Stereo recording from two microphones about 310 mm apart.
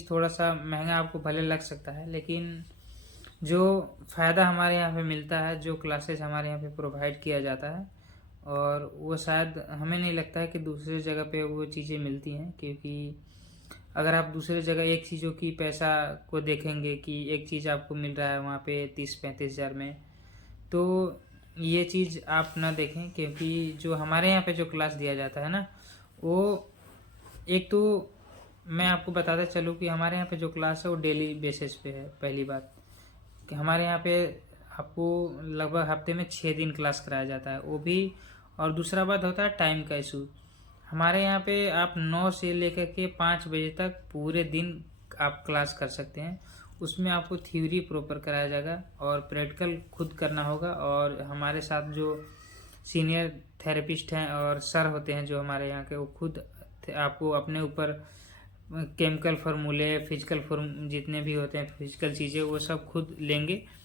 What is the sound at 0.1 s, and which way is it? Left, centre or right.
A man's voice, centre.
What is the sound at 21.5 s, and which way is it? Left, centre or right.
Speech, centre.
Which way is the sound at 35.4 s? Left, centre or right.
Centre.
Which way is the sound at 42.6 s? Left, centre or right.
Centre.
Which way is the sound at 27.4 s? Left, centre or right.
Centre.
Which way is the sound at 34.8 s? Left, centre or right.
Right.